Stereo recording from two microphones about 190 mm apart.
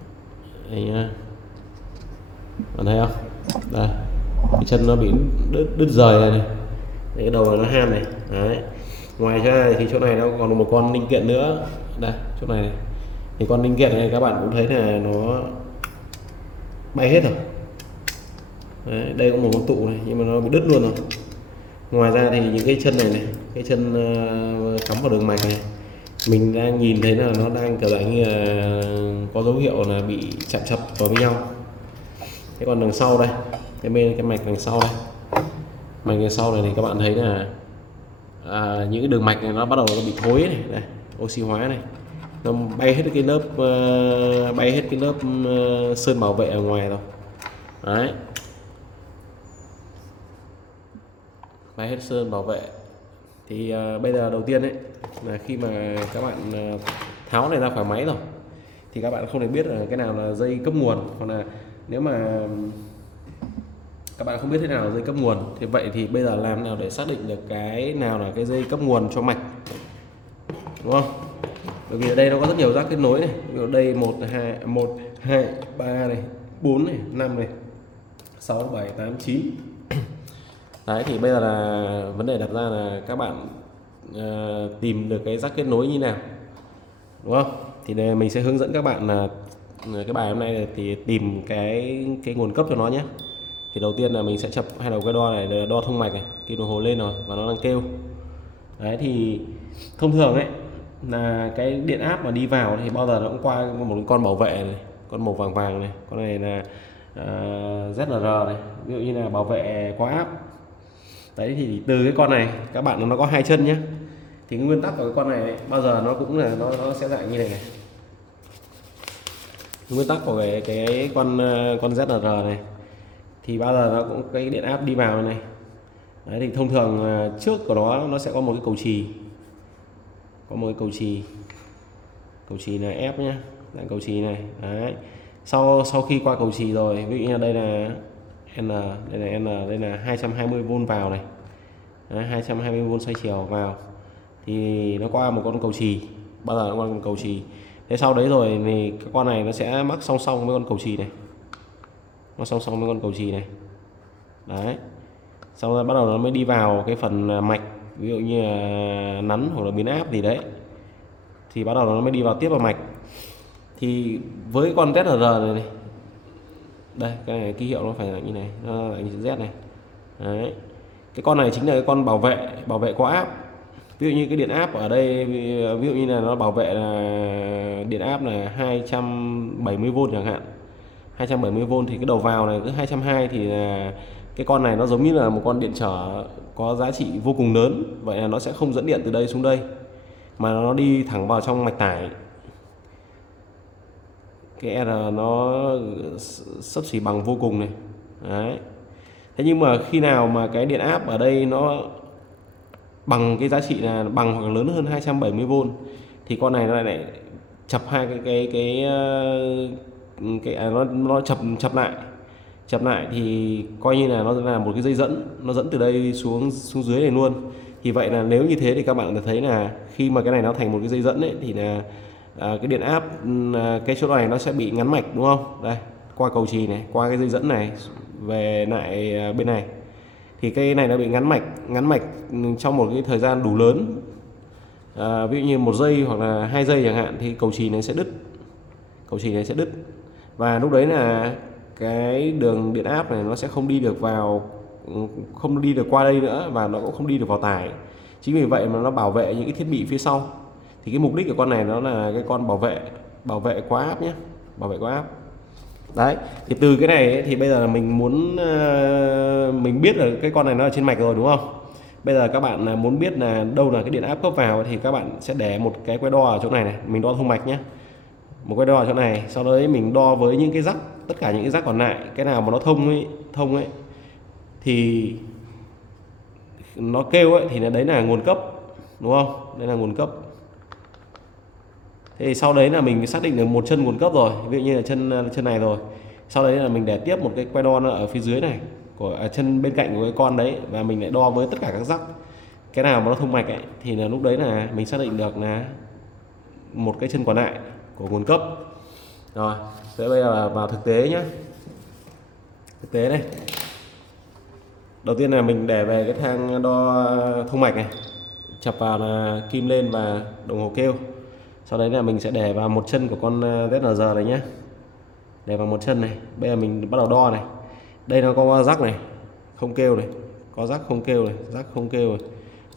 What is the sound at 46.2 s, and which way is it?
A man's voice, 40° left (ahead or behind).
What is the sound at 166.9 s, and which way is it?
A man's voice, 30° left (ahead or behind).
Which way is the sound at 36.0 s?
30° left (ahead or behind).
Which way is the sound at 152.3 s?
40° left (ahead or behind).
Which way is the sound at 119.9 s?
30° left (ahead or behind).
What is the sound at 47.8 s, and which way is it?
Speech, 30° left (ahead or behind).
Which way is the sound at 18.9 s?
45° left (ahead or behind).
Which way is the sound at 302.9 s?
40° left (ahead or behind).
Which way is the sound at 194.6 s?
30° left (ahead or behind).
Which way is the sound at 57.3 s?
35° left (ahead or behind).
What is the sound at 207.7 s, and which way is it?
A man's voice, 30° left (ahead or behind).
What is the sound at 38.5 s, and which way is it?
A man's voice, 25° left (ahead or behind).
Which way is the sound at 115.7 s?
55° left (ahead or behind).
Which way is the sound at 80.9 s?
25° left (ahead or behind).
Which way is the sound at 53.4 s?
40° left (ahead or behind).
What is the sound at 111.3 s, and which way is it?
Speech, 55° left (ahead or behind).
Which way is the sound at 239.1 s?
30° left (ahead or behind).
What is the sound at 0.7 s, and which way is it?
Speech, 35° left (ahead or behind).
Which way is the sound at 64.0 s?
55° left (ahead or behind).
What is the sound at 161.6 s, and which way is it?
Speech, 40° left (ahead or behind).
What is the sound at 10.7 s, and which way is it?
A man's voice, 40° left (ahead or behind).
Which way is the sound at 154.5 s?
40° left (ahead or behind).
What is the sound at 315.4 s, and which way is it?
Speech, 50° left (ahead or behind).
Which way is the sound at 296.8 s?
45° left (ahead or behind).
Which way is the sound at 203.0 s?
35° left (ahead or behind).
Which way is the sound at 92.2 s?
45° left (ahead or behind).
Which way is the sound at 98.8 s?
45° left (ahead or behind).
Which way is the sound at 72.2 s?
50° left (ahead or behind).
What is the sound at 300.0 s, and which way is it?
Mantra, 20° left (ahead or behind).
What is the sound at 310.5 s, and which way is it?
A man's voice, 40° left (ahead or behind).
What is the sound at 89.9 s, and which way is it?
Speech, 25° left (ahead or behind).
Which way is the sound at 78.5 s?
55° left (ahead or behind).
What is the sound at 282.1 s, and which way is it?
A man's voice, 45° left (ahead or behind).